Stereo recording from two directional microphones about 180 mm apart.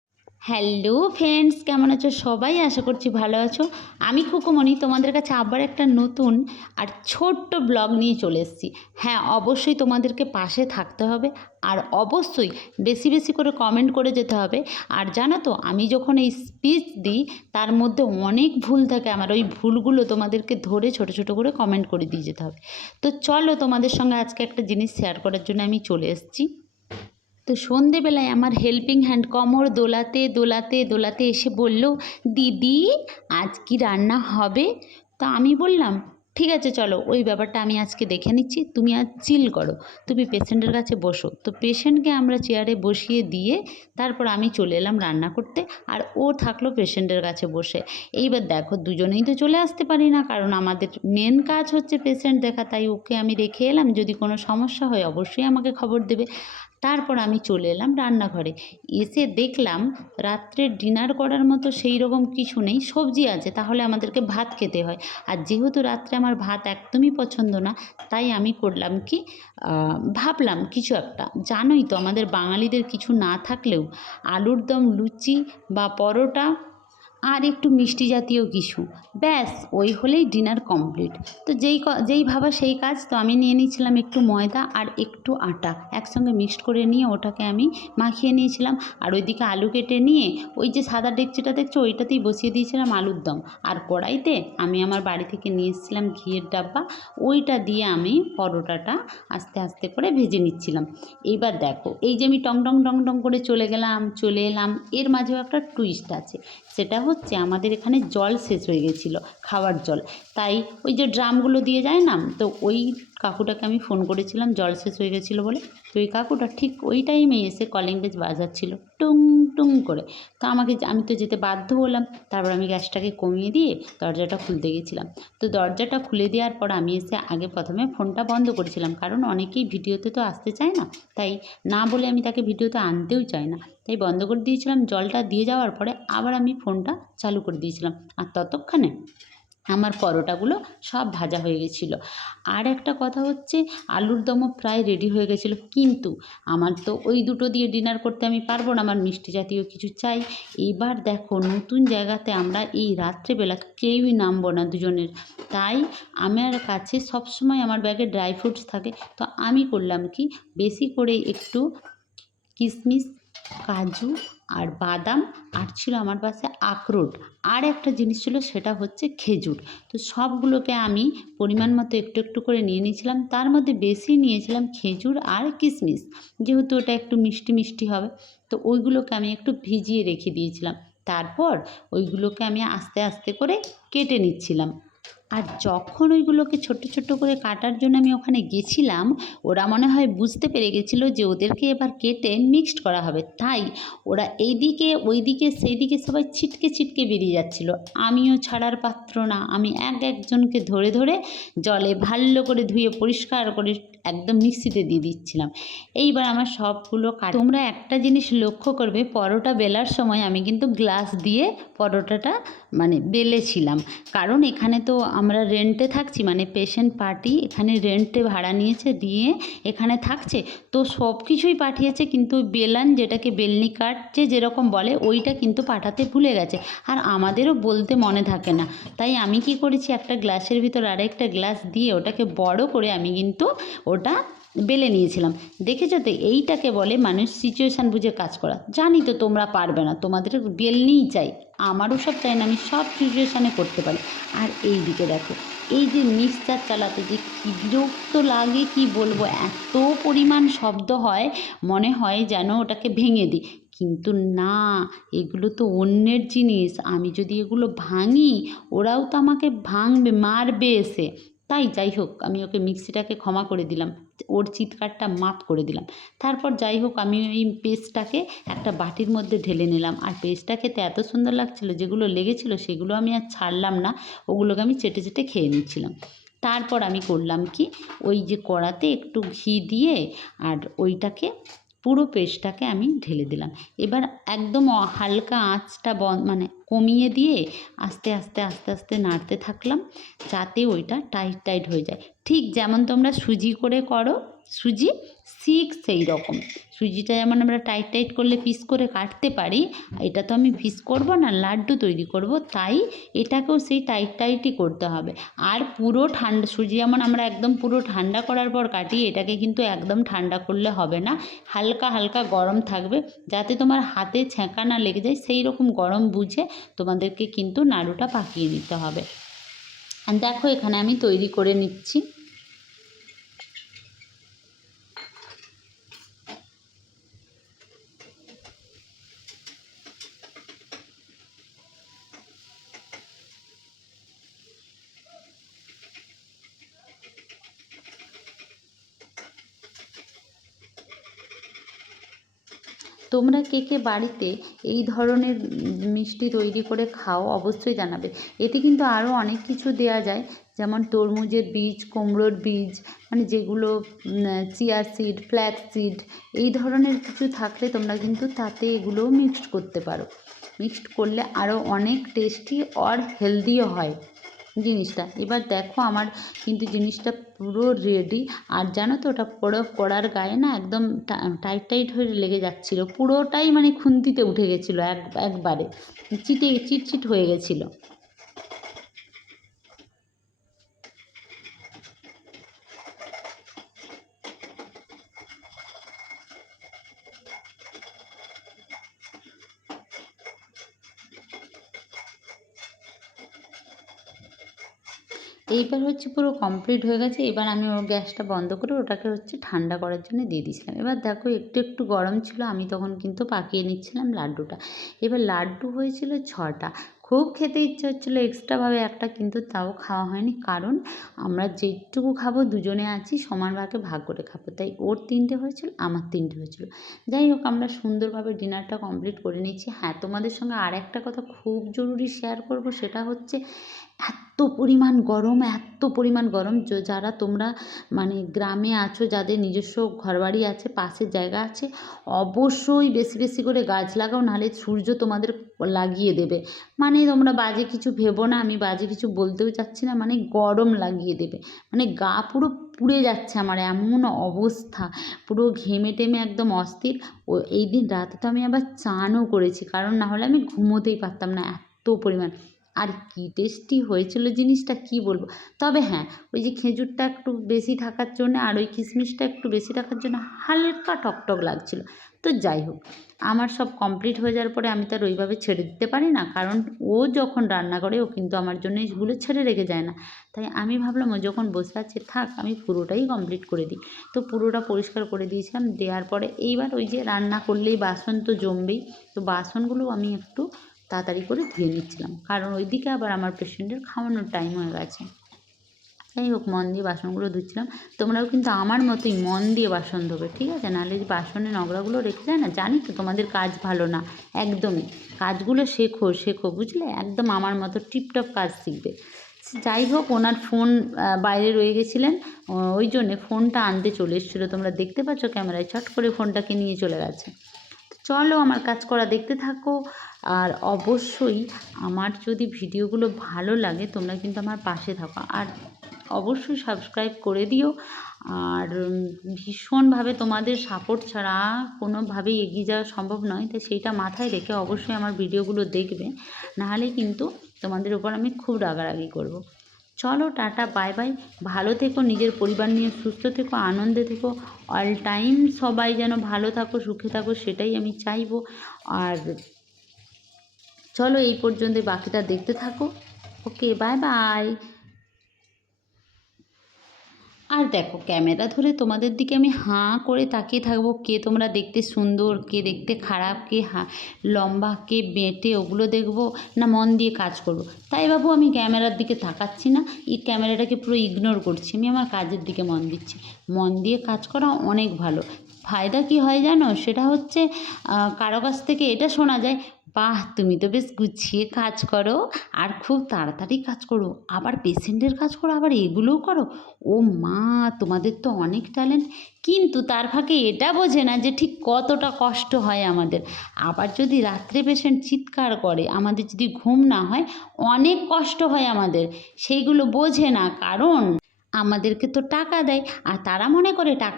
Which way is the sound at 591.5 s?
45° left (ahead or behind).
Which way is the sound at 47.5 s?
45° left (ahead or behind).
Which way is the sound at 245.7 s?
40° left (ahead or behind).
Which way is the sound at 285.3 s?
40° left (ahead or behind).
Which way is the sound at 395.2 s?
25° left (ahead or behind).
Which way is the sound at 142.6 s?
35° left (ahead or behind).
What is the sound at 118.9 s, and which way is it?
Speech, 30° left (ahead or behind).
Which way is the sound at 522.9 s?
10° left (ahead or behind).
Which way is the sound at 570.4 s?
45° left (ahead or behind).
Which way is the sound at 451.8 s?
15° left (ahead or behind).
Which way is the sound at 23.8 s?
40° left (ahead or behind).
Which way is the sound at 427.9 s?
20° left (ahead or behind).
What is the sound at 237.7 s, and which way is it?
Speech, 35° left (ahead or behind).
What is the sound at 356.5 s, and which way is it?
Speech, 15° left (ahead or behind).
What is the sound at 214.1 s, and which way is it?
A woman's voice, 40° left (ahead or behind).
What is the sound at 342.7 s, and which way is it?
Speech, 20° left (ahead or behind).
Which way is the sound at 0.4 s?
40° left (ahead or behind).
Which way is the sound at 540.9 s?
15° left (ahead or behind).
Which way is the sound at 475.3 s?
15° left (ahead or behind).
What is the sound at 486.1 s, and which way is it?
Speech, 15° left (ahead or behind).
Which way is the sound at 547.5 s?
35° left (ahead or behind).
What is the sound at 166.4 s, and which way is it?
A woman's voice, 40° left (ahead or behind).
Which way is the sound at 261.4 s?
35° left (ahead or behind).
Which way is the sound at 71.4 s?
45° left (ahead or behind).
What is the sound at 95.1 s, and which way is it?
Speech, 35° left (ahead or behind).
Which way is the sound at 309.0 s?
40° left (ahead or behind).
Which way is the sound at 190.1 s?
45° left (ahead or behind).